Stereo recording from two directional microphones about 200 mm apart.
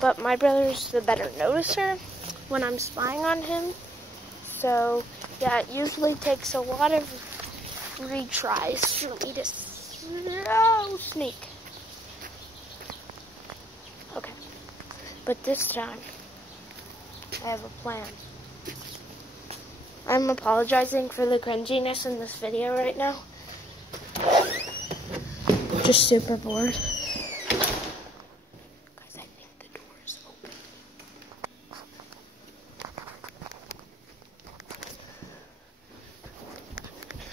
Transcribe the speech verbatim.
but my brother's the better noticer when I'm spying on him. So yeah, it usually takes a lot of retries for me to oh, sneak. Okay, but this time I have a plan. I'm apologizing for the cringiness in this video right now. Just super bored. Guys, I think the door is open.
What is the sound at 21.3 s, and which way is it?
A woman's voice, 25° left (ahead or behind).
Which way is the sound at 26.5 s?
Centre (ahead or behind).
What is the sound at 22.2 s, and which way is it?
A woman's voice, 5° left (ahead or behind).